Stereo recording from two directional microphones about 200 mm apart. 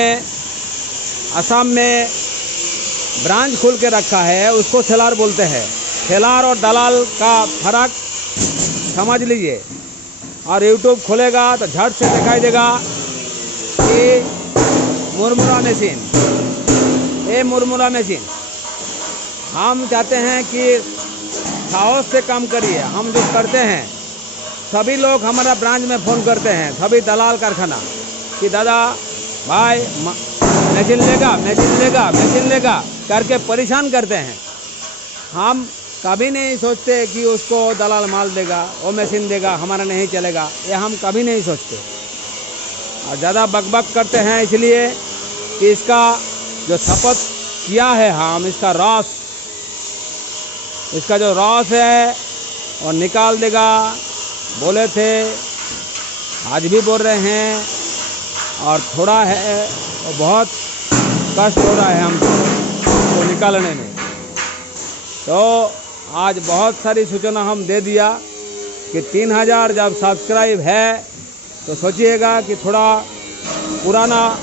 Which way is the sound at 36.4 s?
55° right (ahead or behind).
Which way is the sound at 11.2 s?
10° right (ahead or behind).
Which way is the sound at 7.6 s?
15° right (ahead or behind).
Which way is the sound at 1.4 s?
10° right (ahead or behind).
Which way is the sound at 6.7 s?
5° right (ahead or behind).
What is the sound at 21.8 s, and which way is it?
Speech, 45° right (ahead or behind).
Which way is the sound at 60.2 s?
40° right (ahead or behind).